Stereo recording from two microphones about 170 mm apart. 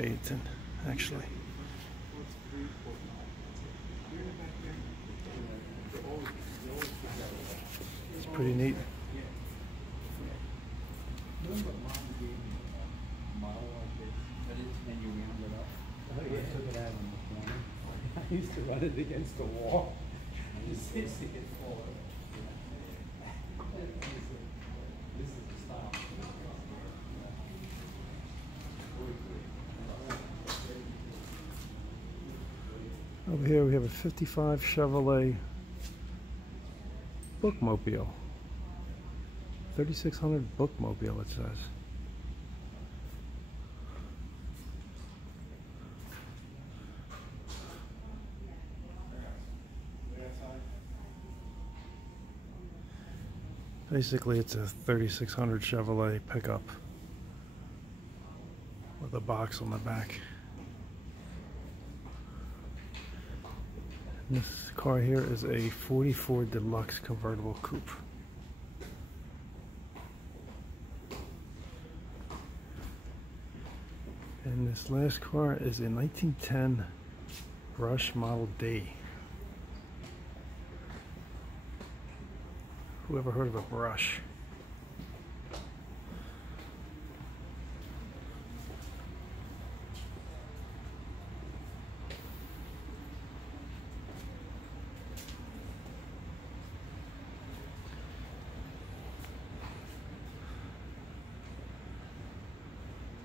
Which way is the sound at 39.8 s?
20° left (ahead or behind).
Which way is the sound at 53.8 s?
20° right (ahead or behind).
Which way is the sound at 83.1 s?
10° left (ahead or behind).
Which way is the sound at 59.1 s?
5° right (ahead or behind).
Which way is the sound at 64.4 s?
10° left (ahead or behind).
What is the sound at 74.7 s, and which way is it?
Speech, 15° left (ahead or behind).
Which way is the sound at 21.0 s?
45° left (ahead or behind).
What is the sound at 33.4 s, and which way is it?
Speech, 15° left (ahead or behind).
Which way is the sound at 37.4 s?
20° left (ahead or behind).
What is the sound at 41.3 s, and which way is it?
Speech, 10° left (ahead or behind).